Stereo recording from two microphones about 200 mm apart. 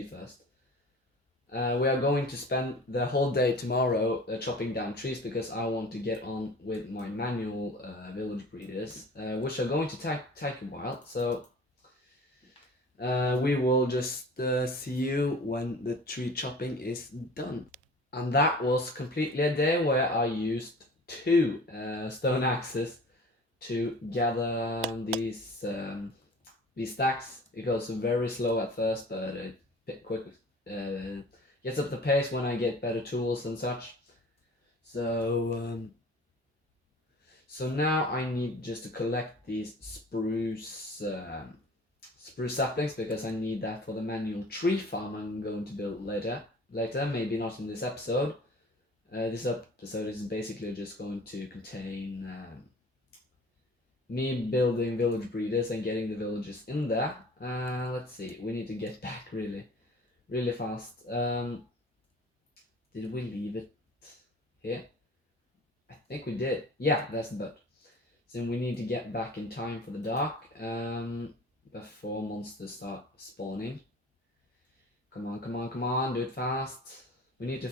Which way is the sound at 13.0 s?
50° left (ahead or behind).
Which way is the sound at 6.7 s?
50° left (ahead or behind).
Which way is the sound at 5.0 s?
50° left (ahead or behind).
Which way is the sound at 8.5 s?
50° left (ahead or behind).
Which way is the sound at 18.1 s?
55° left (ahead or behind).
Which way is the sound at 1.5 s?
55° left (ahead or behind).